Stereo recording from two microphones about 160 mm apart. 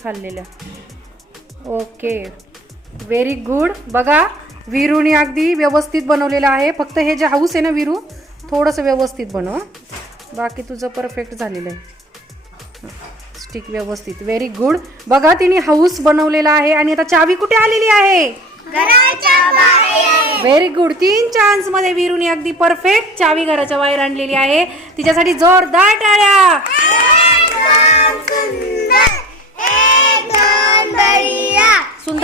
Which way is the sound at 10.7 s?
20° right (ahead or behind).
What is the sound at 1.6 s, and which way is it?
Speech, centre (ahead or behind).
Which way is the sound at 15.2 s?
20° right (ahead or behind).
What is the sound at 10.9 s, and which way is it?
Speech, 5° right (ahead or behind).